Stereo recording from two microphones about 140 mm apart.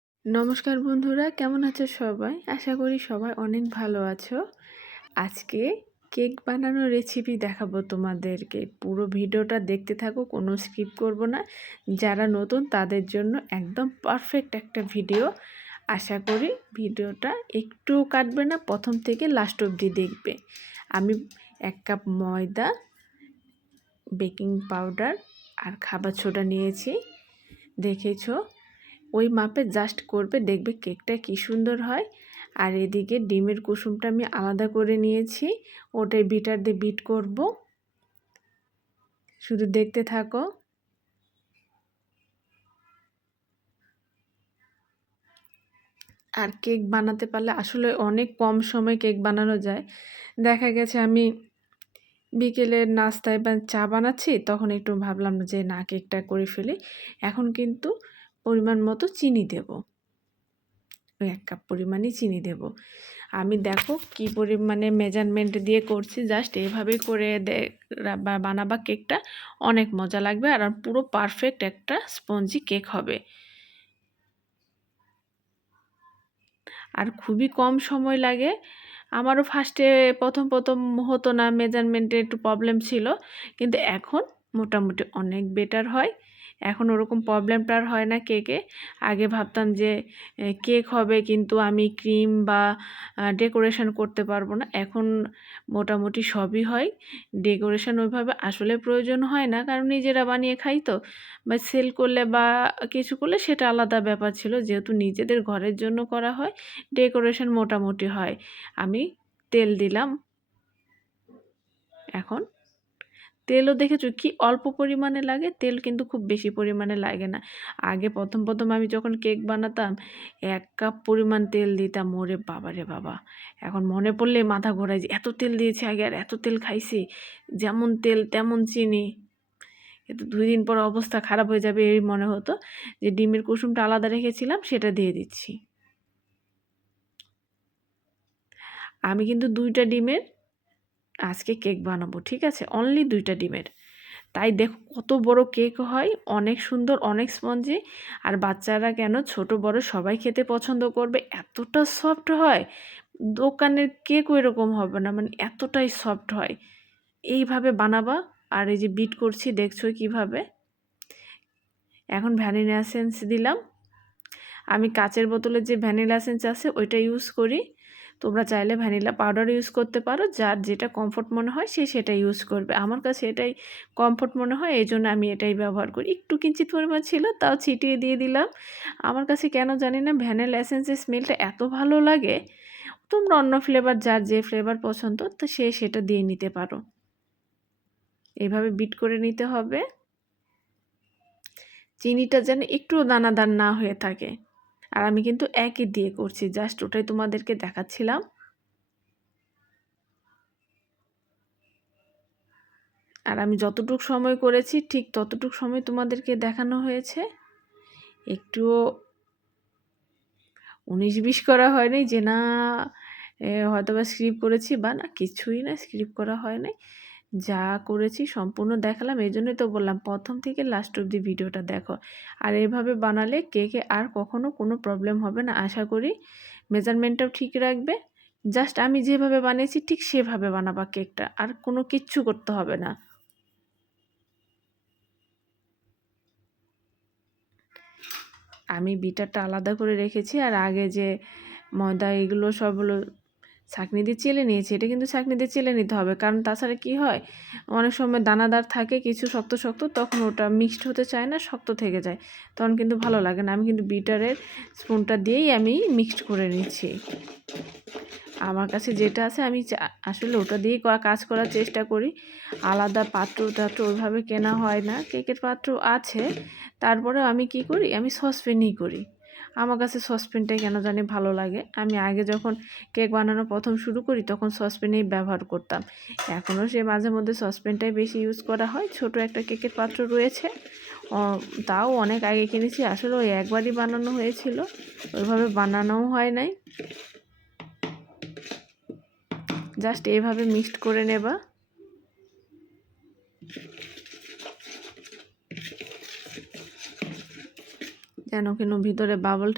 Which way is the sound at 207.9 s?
25° right (ahead or behind).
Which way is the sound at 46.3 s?
25° right (ahead or behind).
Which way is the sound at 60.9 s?
25° right (ahead or behind).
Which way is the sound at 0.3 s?
25° right (ahead or behind).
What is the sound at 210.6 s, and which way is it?
A woman's voice, 20° right (ahead or behind).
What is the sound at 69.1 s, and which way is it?
A woman's voice, centre (ahead or behind).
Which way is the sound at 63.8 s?
Centre (ahead or behind).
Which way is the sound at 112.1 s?
10° right (ahead or behind).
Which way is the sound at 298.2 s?
20° right (ahead or behind).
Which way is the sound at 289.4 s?
25° right (ahead or behind).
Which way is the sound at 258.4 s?
25° right (ahead or behind).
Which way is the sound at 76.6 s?
10° right (ahead or behind).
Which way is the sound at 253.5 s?
20° right (ahead or behind).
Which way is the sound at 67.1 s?
Centre (ahead or behind).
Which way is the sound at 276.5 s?
25° right (ahead or behind).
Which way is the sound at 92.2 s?
10° right (ahead or behind).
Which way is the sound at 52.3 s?
30° right (ahead or behind).